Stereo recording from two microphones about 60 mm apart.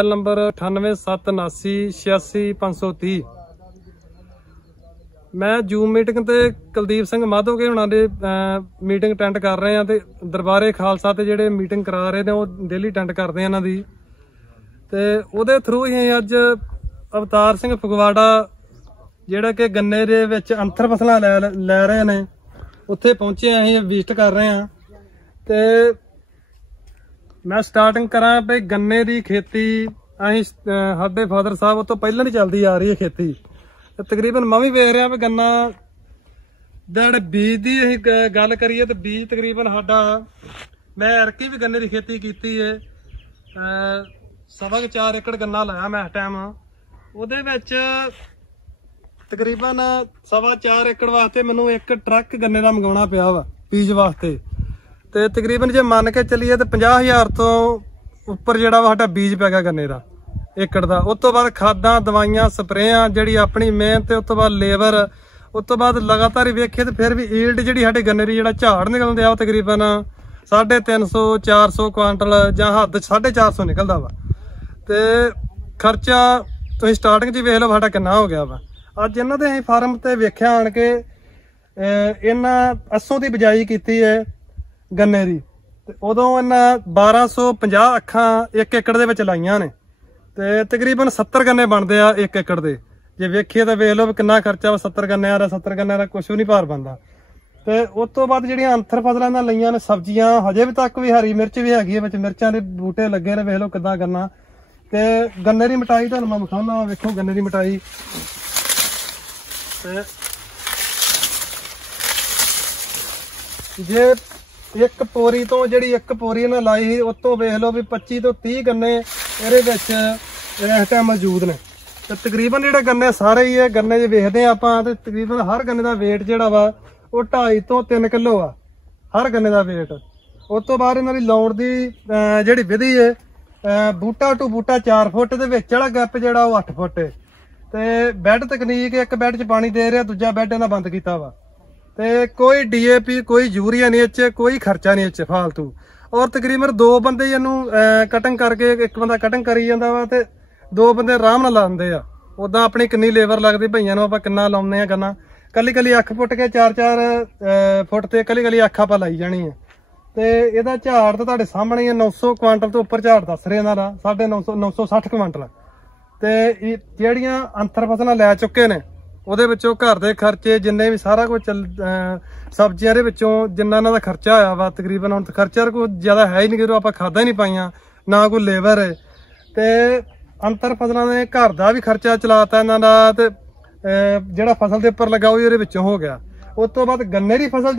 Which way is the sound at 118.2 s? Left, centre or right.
Right.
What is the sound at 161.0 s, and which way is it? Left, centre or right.
Speech, centre.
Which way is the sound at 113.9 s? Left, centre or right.
Right.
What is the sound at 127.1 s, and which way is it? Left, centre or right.
A man's voice, right.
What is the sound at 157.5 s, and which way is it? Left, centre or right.
Speech, centre.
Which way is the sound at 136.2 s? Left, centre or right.
Left.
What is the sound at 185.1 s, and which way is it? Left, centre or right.
Speech, centre.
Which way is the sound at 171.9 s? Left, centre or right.
Right.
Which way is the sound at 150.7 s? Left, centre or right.
Centre.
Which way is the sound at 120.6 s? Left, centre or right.
Right.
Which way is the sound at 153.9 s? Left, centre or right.
Right.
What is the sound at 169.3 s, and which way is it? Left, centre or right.
Speech, centre.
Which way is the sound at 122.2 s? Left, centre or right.
Right.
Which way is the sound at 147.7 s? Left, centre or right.
Right.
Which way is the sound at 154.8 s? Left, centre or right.
Right.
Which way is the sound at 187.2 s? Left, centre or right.
Centre.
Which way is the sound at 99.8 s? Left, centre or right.
Right.